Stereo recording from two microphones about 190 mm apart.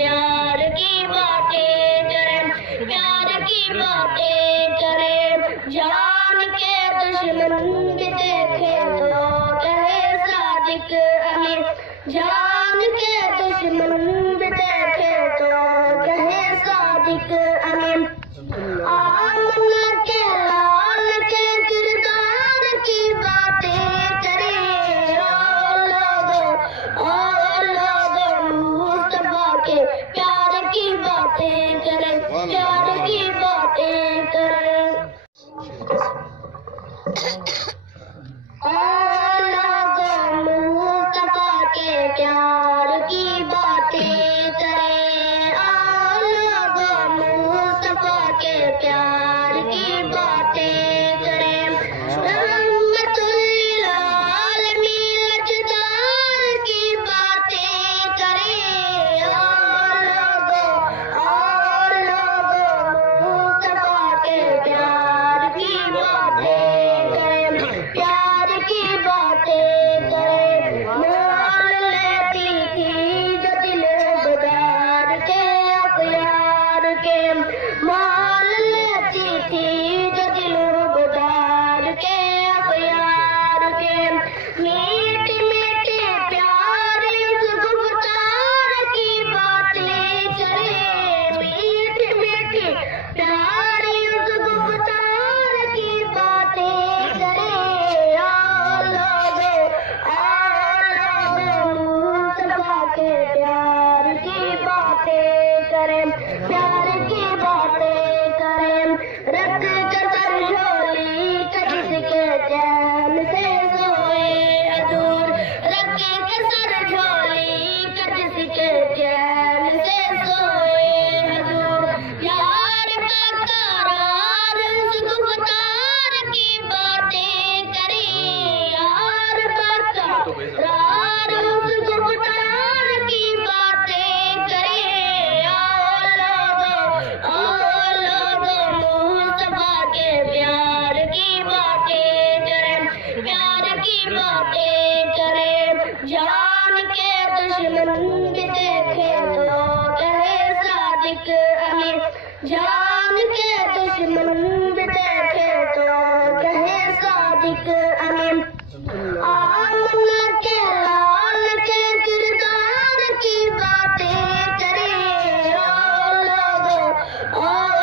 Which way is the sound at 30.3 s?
25° right (ahead or behind).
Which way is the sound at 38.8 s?
35° right (ahead or behind).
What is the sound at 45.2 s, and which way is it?
Music, 75° right (ahead or behind).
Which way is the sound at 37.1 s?
45° right (ahead or behind).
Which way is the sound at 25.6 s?
25° right (ahead or behind).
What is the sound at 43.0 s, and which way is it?
Child singing, 35° right (ahead or behind).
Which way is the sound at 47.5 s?
45° right (ahead or behind).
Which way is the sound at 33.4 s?
30° right (ahead or behind).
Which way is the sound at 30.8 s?
30° right (ahead or behind).